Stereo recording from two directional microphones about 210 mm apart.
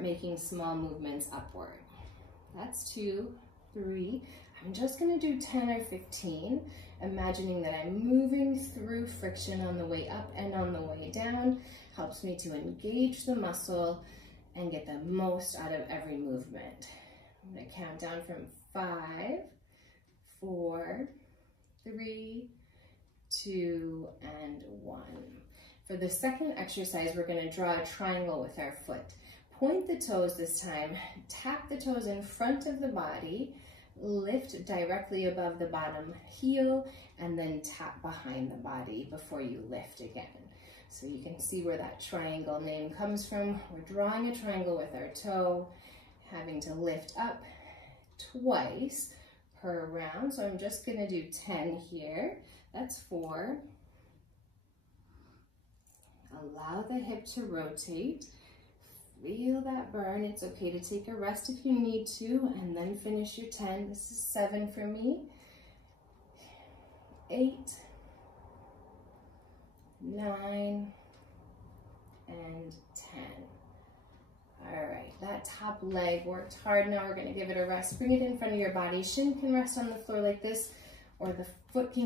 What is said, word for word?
making small movements upward. That's two, three. I'm just gonna do ten or fifteen, imagining that I'm moving through friction on the way up and on the way down. Helps me to engage the muscle and get the most out of every movement. I'm gonna count down from five, four, three, two, and one. For the second exercise, we're gonna draw a triangle with our foot. Point the toes this time, tap the toes in front of the body, lift directly above the bottom heel, and then tap behind the body before you lift again. So you can see where that triangle name comes from. We're drawing a triangle with our toe, having to lift up twice per round. So I'm just gonna do ten here. That's four. Allow the hip to rotate. Feel that burn. It's okay to take a rest if you need to, and then finish your ten. This is seven for me. Eight, nine, and ten. All right, that top leg worked hard. Now we're gonna give it a rest. Bring it in front of your body. Shin can rest on the floor like this, or the foot can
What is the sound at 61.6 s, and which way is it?
A woman's voice, 20° right (ahead or behind).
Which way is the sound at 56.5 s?
20° right (ahead or behind).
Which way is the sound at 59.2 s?
20° right (ahead or behind).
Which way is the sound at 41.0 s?
15° right (ahead or behind).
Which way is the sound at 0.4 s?
20° right (ahead or behind).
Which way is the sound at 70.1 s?
15° right (ahead or behind).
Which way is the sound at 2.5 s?
20° right (ahead or behind).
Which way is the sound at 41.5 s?
15° right (ahead or behind).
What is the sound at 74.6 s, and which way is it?
A woman's voice, 15° right (ahead or behind).